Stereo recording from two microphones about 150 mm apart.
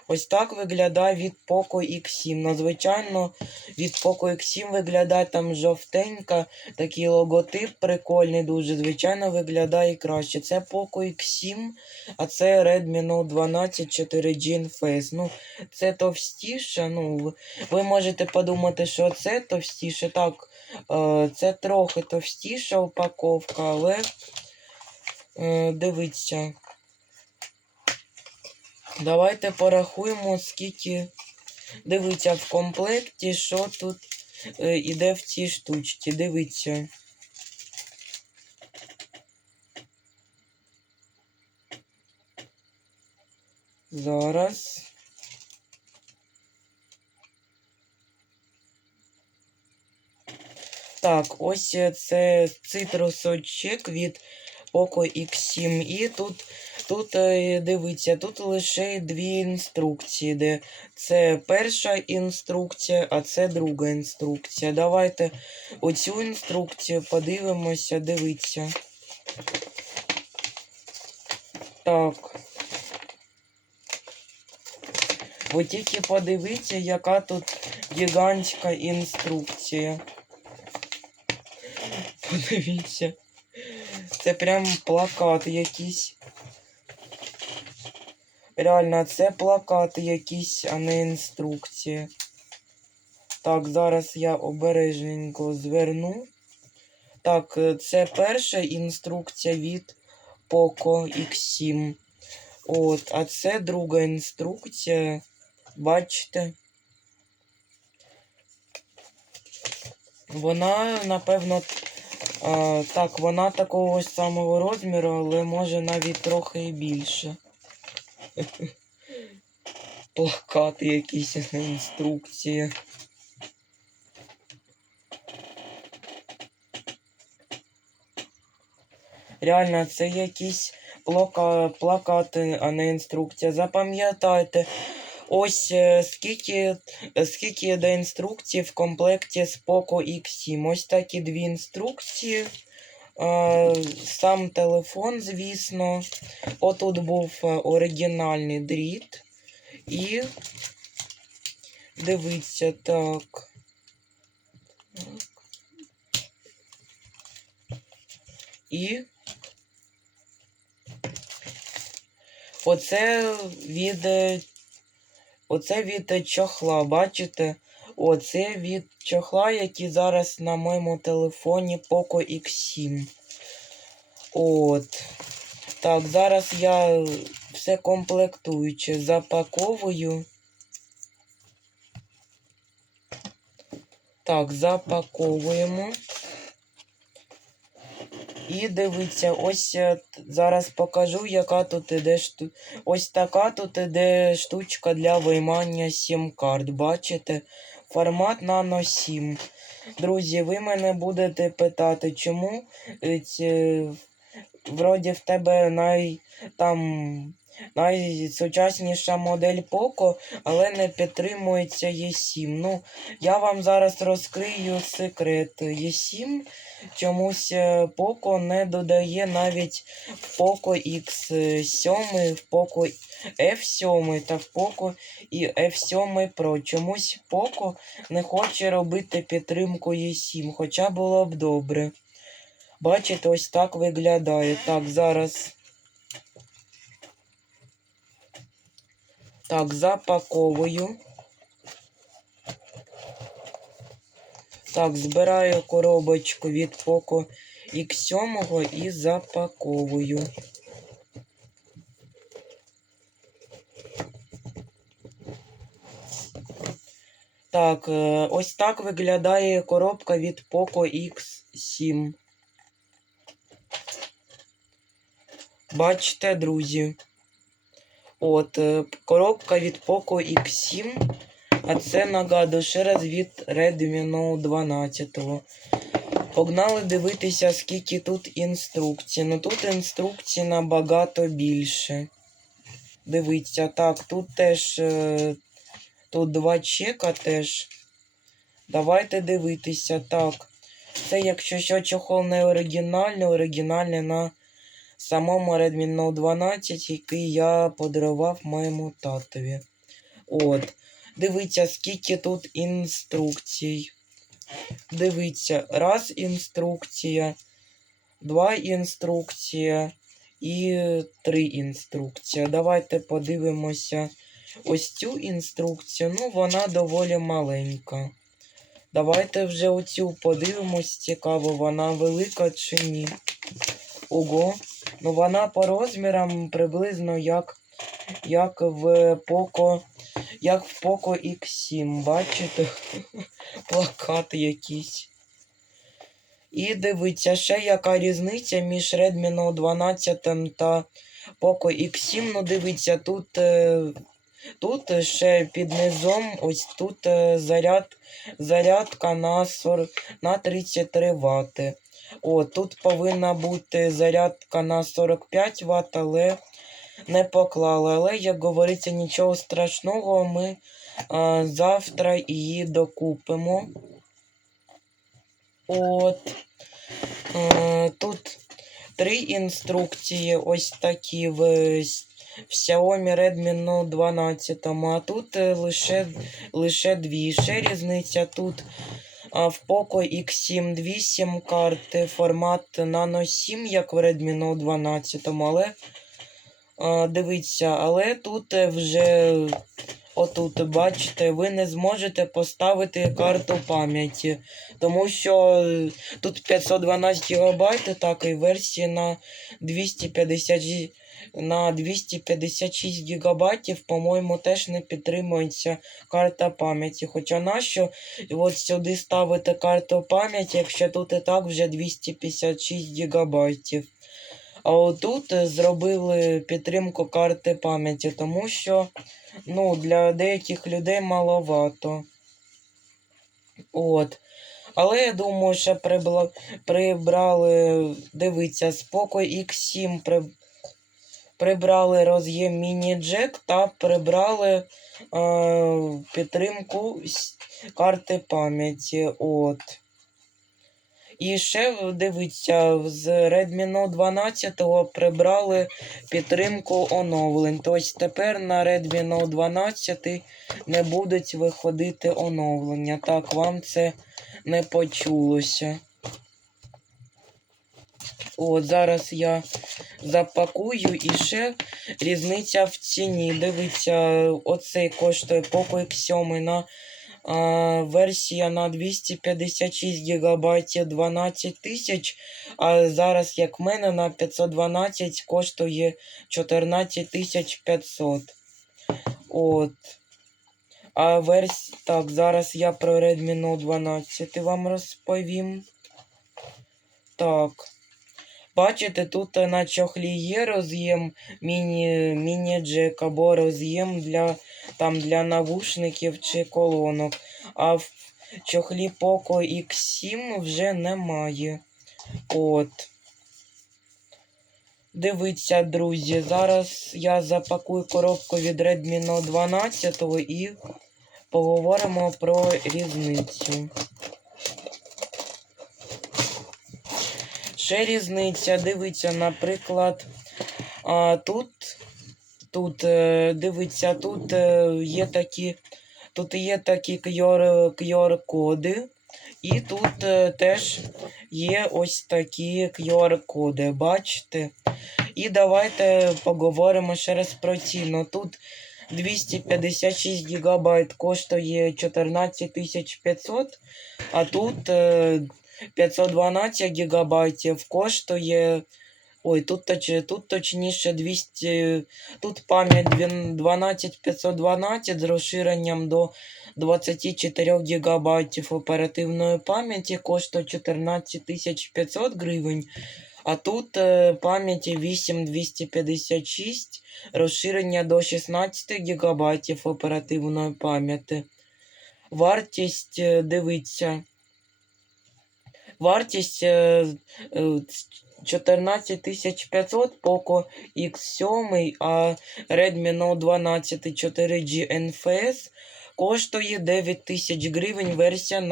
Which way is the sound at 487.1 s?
5° right (ahead or behind).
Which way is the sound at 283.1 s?
10° right (ahead or behind).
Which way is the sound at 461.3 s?
Centre (ahead or behind).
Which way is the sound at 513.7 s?
30° right (ahead or behind).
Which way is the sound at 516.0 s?
35° right (ahead or behind).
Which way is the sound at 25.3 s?
5° right (ahead or behind).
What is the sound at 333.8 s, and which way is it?
Speech, 5° right (ahead or behind).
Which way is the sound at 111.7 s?
15° right (ahead or behind).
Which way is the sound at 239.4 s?
5° right (ahead or behind).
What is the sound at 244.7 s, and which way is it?
Speech, 10° right (ahead or behind).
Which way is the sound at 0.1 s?
5° right (ahead or behind).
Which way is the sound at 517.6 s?
5° right (ahead or behind).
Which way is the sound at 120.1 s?
5° right (ahead or behind).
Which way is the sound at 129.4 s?
10° right (ahead or behind).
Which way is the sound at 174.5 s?
5° right (ahead or behind).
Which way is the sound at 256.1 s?
30° right (ahead or behind).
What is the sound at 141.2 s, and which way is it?
Speech, centre (ahead or behind).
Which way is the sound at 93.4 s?
5° right (ahead or behind).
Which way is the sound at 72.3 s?
15° right (ahead or behind).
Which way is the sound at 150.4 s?
25° right (ahead or behind).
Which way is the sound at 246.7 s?
25° right (ahead or behind).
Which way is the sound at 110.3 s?
15° right (ahead or behind).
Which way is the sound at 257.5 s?
5° right (ahead or behind).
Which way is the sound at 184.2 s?
5° right (ahead or behind).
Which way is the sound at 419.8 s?
5° right (ahead or behind).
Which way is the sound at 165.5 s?
5° right (ahead or behind).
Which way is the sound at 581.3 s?
10° left (ahead or behind).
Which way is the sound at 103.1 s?
5° right (ahead or behind).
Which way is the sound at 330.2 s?
5° right (ahead or behind).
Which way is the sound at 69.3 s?
15° right (ahead or behind).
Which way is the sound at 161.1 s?
30° right (ahead or behind).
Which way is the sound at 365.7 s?
30° left (ahead or behind).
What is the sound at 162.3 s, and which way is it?
Speech, 5° right (ahead or behind).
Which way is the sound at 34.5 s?
5° right (ahead or behind).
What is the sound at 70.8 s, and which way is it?
Music, 20° right (ahead or behind).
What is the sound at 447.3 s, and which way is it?
Speech, centre (ahead or behind).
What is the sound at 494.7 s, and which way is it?
Speech, 5° right (ahead or behind).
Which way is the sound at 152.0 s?
5° right (ahead or behind).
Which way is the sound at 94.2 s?
5° right (ahead or behind).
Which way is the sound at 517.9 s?
5° right (ahead or behind).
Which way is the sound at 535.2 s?
Centre (ahead or behind).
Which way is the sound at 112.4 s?
5° right (ahead or behind).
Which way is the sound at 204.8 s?
10° right (ahead or behind).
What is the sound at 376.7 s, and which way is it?
Speech, 5° right (ahead or behind).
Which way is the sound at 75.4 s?
Centre (ahead or behind).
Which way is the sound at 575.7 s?
Centre (ahead or behind).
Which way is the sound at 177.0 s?
30° right (ahead or behind).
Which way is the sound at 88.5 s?
10° right (ahead or behind).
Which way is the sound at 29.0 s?
5° right (ahead or behind).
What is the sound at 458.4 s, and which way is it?
Speech, centre (ahead or behind).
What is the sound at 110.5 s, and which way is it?
Speech, 5° right (ahead or behind).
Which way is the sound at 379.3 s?
5° right (ahead or behind).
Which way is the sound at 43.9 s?
15° right (ahead or behind).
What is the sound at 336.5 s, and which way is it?
Speech, 5° right (ahead or behind).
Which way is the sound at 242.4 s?
30° right (ahead or behind).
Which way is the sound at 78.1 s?
Centre (ahead or behind).